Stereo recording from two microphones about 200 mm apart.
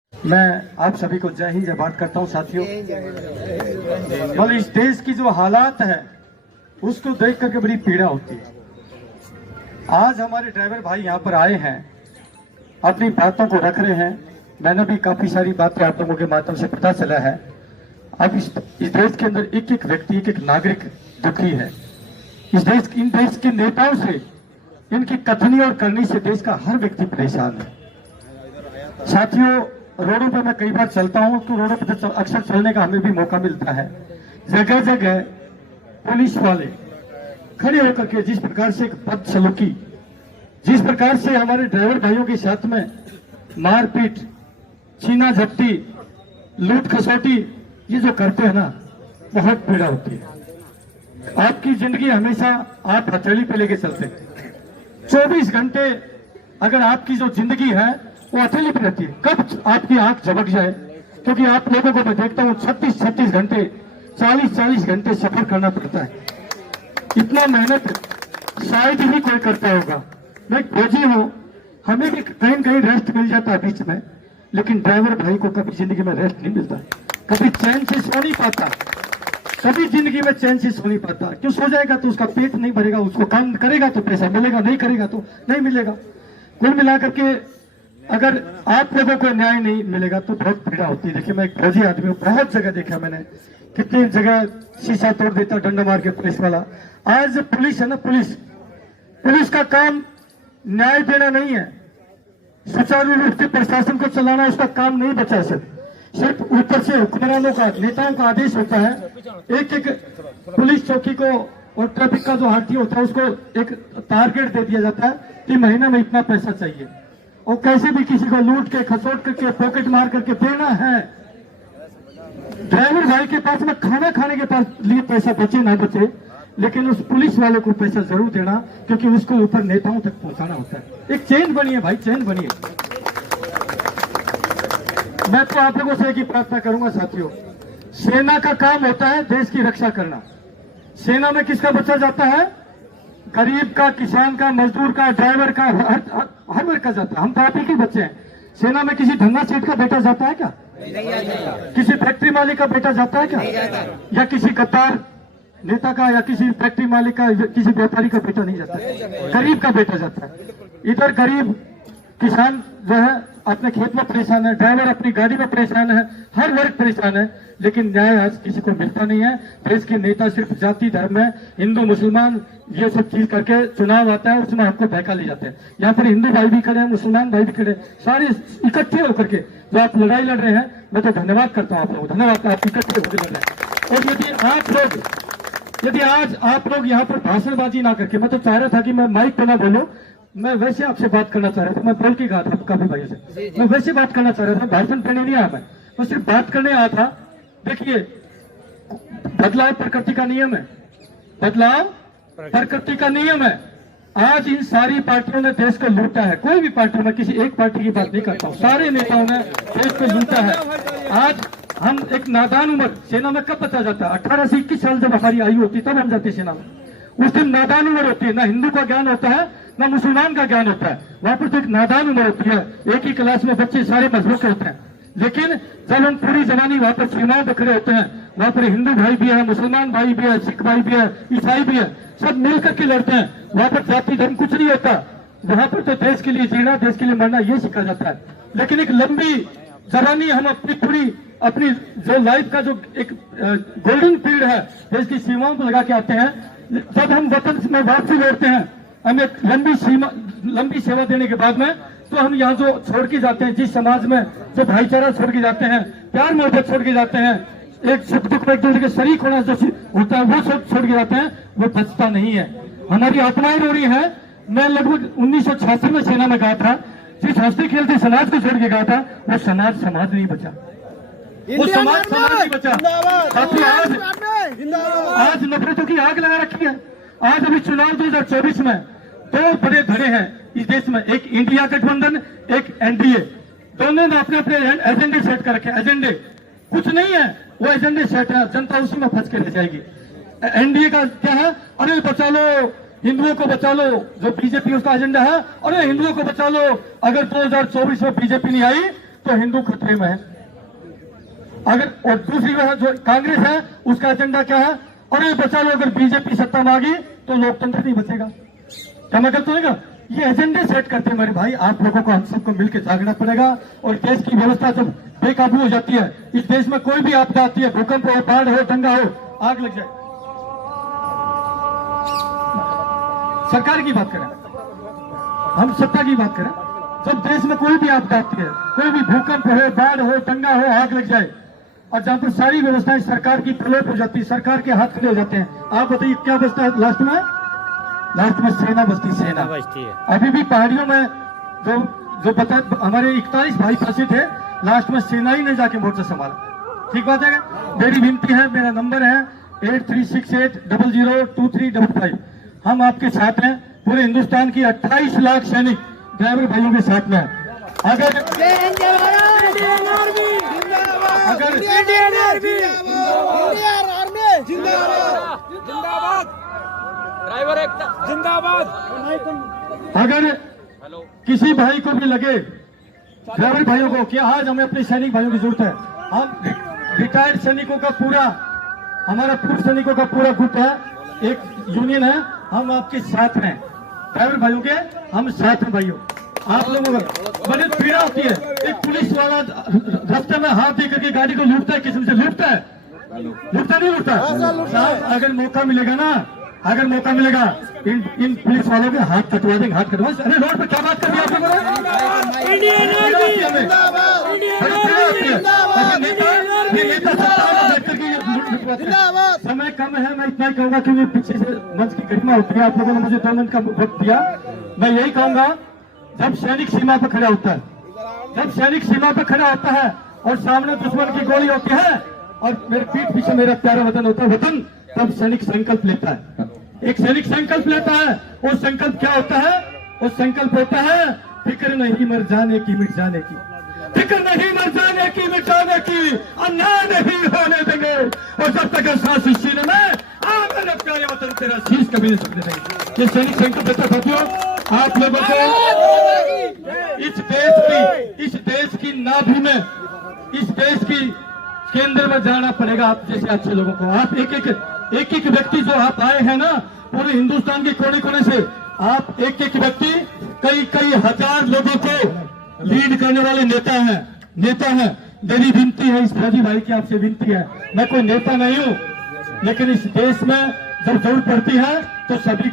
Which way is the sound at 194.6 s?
35° left (ahead or behind).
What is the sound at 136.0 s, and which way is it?
A man's voice, 35° left (ahead or behind).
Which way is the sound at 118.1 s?
45° left (ahead or behind).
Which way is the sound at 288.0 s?
65° left (ahead or behind).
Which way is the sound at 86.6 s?
40° left (ahead or behind).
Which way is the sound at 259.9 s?
30° left (ahead or behind).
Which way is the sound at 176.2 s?
30° left (ahead or behind).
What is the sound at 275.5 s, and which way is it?
Speech, 40° left (ahead or behind).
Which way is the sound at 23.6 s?
35° left (ahead or behind).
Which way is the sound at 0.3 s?
40° left (ahead or behind).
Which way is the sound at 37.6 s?
40° left (ahead or behind).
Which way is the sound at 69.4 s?
40° left (ahead or behind).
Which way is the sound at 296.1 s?
50° left (ahead or behind).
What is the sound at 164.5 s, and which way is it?
A man's voice, 55° left (ahead or behind).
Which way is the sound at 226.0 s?
40° left (ahead or behind).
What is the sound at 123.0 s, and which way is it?
A man's voice, 50° left (ahead or behind).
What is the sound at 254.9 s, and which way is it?
A man's voice, 40° left (ahead or behind).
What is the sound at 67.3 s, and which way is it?
A man's voice, 40° left (ahead or behind).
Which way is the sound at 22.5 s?
40° left (ahead or behind).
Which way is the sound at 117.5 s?
45° left (ahead or behind).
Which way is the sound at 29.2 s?
45° left (ahead or behind).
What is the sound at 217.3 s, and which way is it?
A man's voice, 35° left (ahead or behind).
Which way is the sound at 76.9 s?
55° left (ahead or behind).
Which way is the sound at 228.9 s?
50° left (ahead or behind).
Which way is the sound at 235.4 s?
35° left (ahead or behind).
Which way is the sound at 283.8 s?
35° left (ahead or behind).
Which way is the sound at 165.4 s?
50° left (ahead or behind).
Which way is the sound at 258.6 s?
30° left (ahead or behind).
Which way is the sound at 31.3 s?
40° left (ahead or behind).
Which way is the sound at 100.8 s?
45° left (ahead or behind).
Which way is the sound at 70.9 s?
40° left (ahead or behind).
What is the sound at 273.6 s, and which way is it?
Speech, 10° left (ahead or behind).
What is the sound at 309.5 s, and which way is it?
A man's voice, 35° left (ahead or behind).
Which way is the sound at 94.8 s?
45° left (ahead or behind).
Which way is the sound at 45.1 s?
30° left (ahead or behind).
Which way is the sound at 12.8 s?
35° left (ahead or behind).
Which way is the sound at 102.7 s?
45° left (ahead or behind).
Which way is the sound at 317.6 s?
50° left (ahead or behind).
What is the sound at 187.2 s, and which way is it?
A woman's voice, 40° left (ahead or behind).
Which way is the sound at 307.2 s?
35° left (ahead or behind).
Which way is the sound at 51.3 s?
40° left (ahead or behind).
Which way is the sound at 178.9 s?
30° left (ahead or behind).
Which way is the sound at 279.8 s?
35° left (ahead or behind).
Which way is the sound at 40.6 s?
40° left (ahead or behind).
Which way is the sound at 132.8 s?
55° left (ahead or behind).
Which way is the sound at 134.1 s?
20° right (ahead or behind).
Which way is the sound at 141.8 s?
45° left (ahead or behind).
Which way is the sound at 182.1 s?
30° left (ahead or behind).